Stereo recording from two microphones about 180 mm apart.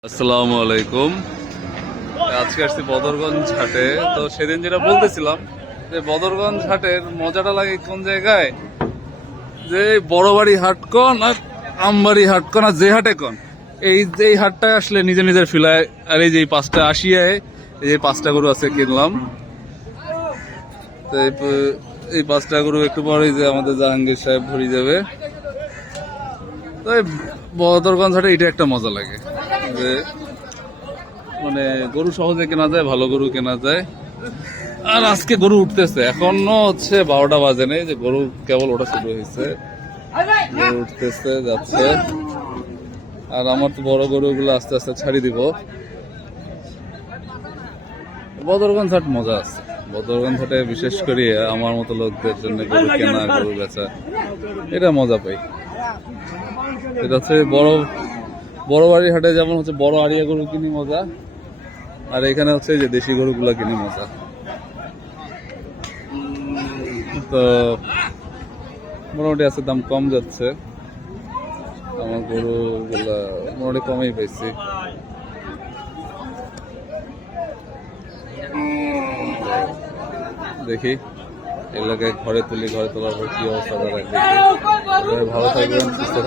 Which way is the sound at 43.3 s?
25° right (ahead or behind).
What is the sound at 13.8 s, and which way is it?
A man's voice, 20° left (ahead or behind).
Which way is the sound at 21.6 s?
20° left (ahead or behind).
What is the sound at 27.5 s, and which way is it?
A man's voice, 20° left (ahead or behind).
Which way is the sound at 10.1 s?
15° left (ahead or behind).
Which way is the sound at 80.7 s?
10° right (ahead or behind).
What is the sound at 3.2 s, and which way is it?
A man's voice, centre (ahead or behind).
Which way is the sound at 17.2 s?
20° left (ahead or behind).